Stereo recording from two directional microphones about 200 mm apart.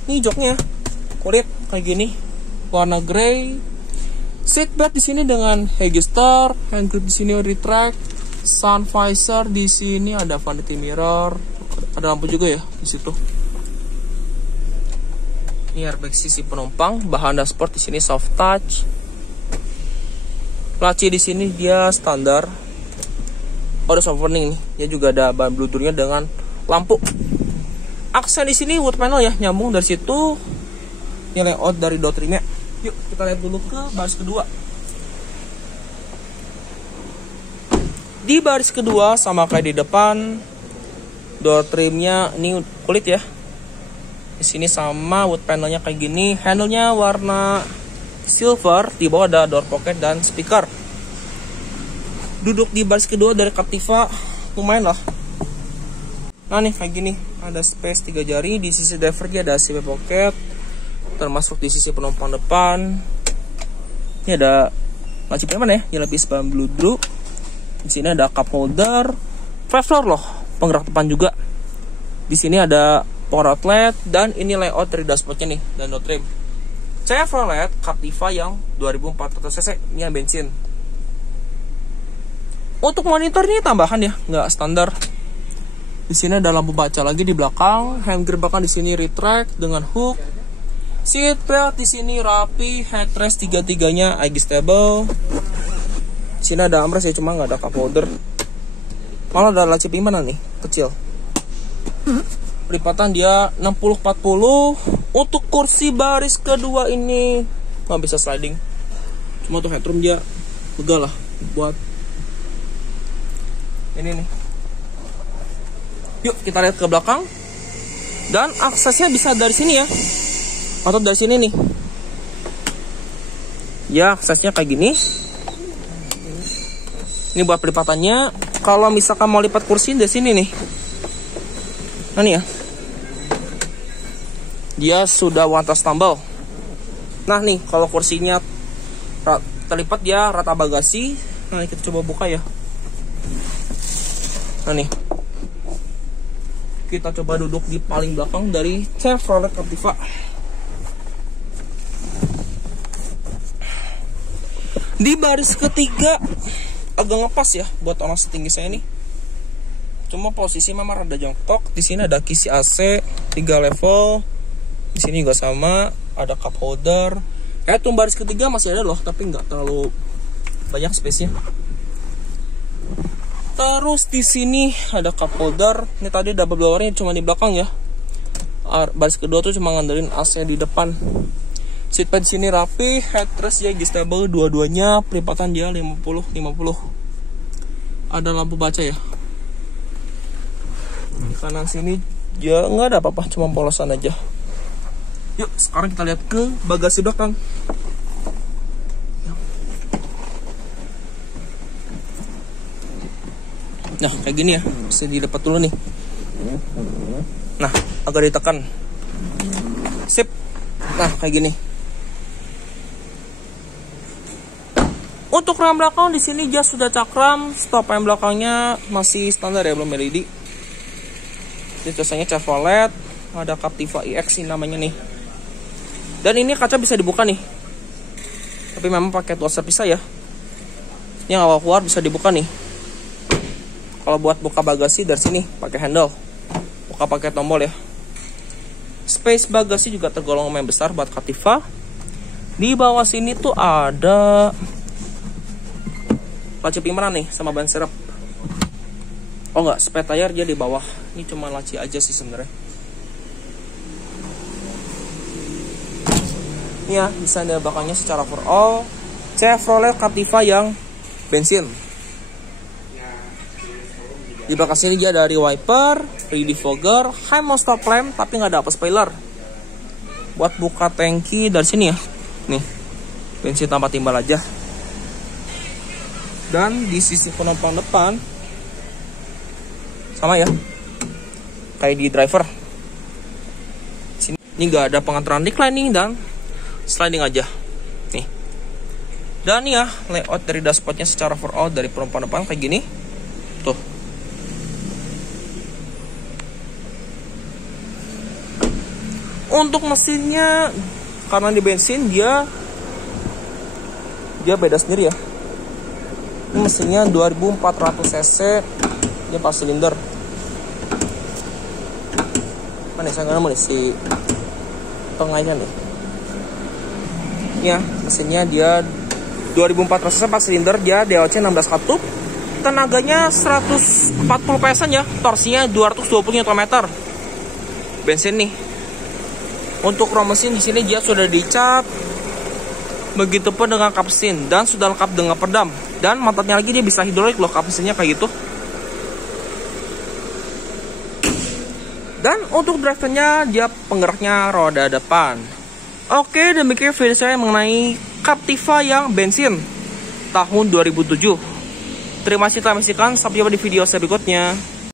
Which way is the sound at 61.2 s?
15° left (ahead or behind).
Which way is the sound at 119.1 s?
30° right (ahead or behind).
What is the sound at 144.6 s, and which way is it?
Speech, 15° right (ahead or behind).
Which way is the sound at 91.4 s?
10° right (ahead or behind).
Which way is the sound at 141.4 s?
40° right (ahead or behind).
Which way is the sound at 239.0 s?
5° left (ahead or behind).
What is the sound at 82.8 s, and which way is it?
Speech, 20° left (ahead or behind).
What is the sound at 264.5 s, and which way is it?
A man's voice, 15° right (ahead or behind).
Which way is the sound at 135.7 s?
Centre (ahead or behind).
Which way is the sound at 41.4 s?
10° left (ahead or behind).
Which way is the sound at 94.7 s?
25° right (ahead or behind).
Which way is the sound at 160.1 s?
40° right (ahead or behind).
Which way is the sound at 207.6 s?
15° right (ahead or behind).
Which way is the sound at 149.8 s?
30° right (ahead or behind).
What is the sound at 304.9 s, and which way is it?
Speech, 25° left (ahead or behind).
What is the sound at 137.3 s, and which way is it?
Speech, 15° left (ahead or behind).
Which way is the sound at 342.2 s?
10° left (ahead or behind).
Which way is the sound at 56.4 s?
10° right (ahead or behind).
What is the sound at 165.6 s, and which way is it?
Speech, 45° right (ahead or behind).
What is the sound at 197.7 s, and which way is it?
Creak, 5° left (ahead or behind).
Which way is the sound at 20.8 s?
Centre (ahead or behind).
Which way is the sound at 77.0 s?
5° right (ahead or behind).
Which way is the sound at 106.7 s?
15° left (ahead or behind).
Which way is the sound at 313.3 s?
30° left (ahead or behind).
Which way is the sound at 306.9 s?
15° left (ahead or behind).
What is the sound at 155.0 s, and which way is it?
Speech, 40° right (ahead or behind).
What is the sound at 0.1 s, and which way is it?
A woman's voice, 15° right (ahead or behind).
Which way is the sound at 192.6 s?
10° left (ahead or behind).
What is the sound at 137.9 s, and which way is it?
A man's voice, centre (ahead or behind).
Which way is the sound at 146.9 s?
15° left (ahead or behind).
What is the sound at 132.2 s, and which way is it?
Speech, 10° right (ahead or behind).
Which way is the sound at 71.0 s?
5° right (ahead or behind).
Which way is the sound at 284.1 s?
Centre (ahead or behind).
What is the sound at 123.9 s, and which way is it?
Speech, 10° right (ahead or behind).